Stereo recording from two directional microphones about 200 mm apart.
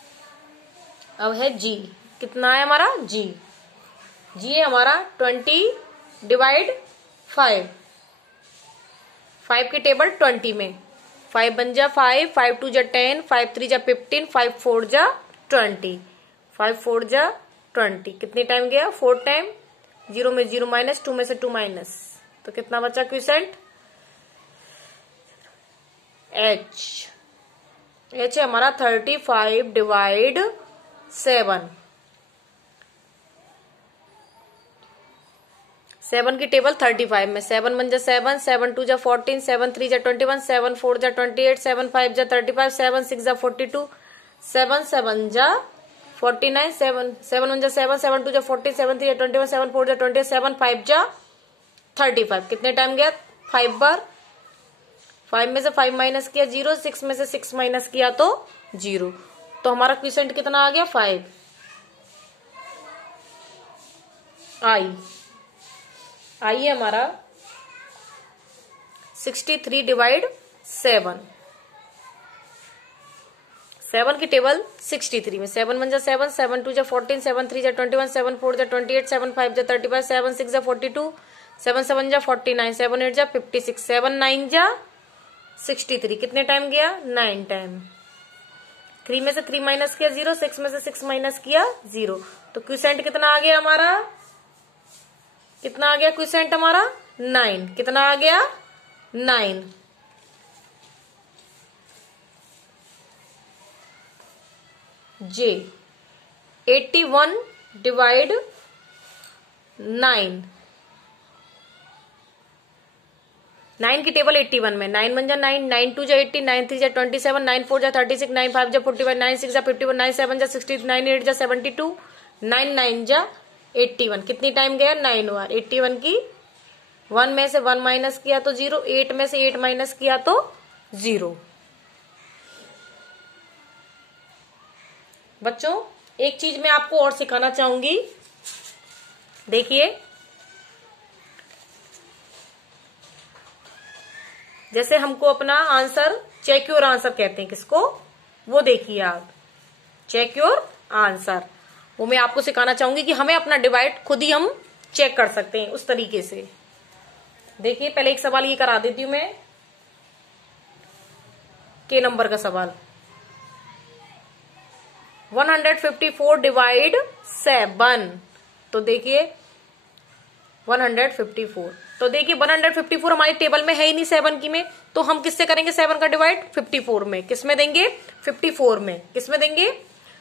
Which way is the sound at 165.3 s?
15° right (ahead or behind).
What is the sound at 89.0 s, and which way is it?
A woman's voice, 10° right (ahead or behind).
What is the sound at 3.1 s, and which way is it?
A woman's voice, 20° right (ahead or behind).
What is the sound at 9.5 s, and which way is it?
A woman's voice, 15° right (ahead or behind).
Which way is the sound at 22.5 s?
10° right (ahead or behind).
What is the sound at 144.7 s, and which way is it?
A woman's voice, 10° right (ahead or behind).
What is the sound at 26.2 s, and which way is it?
Speech, 10° right (ahead or behind).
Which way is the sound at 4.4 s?
20° right (ahead or behind).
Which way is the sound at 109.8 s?
20° right (ahead or behind).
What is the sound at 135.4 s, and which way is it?
A woman's voice, 15° right (ahead or behind).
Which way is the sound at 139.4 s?
10° right (ahead or behind).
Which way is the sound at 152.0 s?
5° left (ahead or behind).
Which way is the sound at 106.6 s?
15° right (ahead or behind).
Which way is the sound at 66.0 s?
15° right (ahead or behind).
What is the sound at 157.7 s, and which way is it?
A woman's voice, 10° right (ahead or behind).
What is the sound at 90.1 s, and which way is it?
A woman's voice, 10° right (ahead or behind).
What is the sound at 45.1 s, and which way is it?
A woman's voice, 15° right (ahead or behind).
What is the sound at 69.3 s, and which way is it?
A woman's voice, 15° right (ahead or behind).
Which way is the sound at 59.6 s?
10° right (ahead or behind).